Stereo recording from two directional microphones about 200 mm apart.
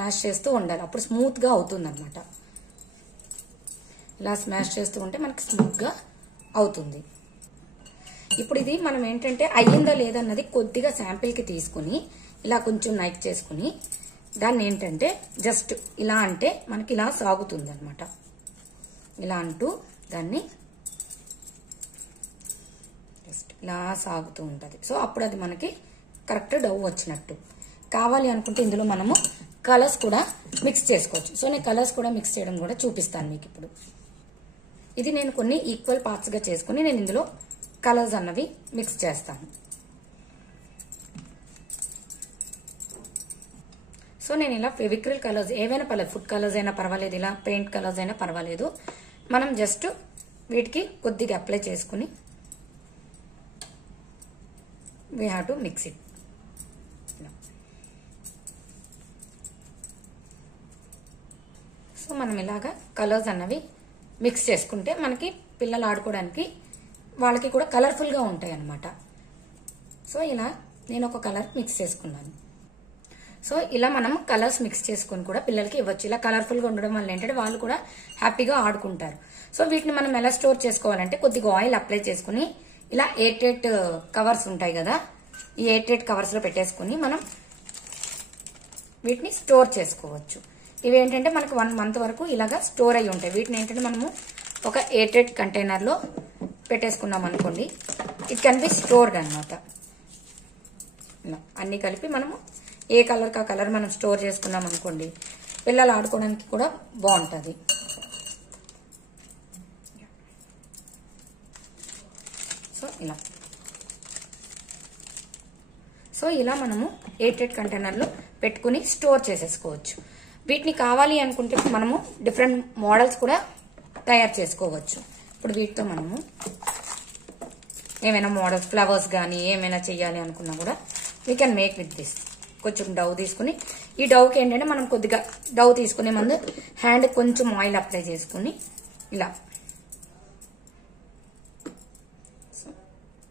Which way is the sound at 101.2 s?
15° left (ahead or behind).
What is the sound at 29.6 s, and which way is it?
A woman's voice, 15° left (ahead or behind).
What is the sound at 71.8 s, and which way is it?
A woman's voice, 15° left (ahead or behind).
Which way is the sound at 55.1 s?
10° left (ahead or behind).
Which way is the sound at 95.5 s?
Centre (ahead or behind).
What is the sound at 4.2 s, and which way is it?
Speech, 15° left (ahead or behind).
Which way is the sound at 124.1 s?
10° left (ahead or behind).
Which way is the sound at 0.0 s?
15° left (ahead or behind).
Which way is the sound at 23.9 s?
10° left (ahead or behind).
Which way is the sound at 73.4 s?
10° left (ahead or behind).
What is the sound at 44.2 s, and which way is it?
A woman's voice, 10° left (ahead or behind).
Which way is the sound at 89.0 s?
10° left (ahead or behind).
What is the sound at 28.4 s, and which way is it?
Speech, 30° left (ahead or behind).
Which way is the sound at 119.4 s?
Centre (ahead or behind).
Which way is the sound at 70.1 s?
15° left (ahead or behind).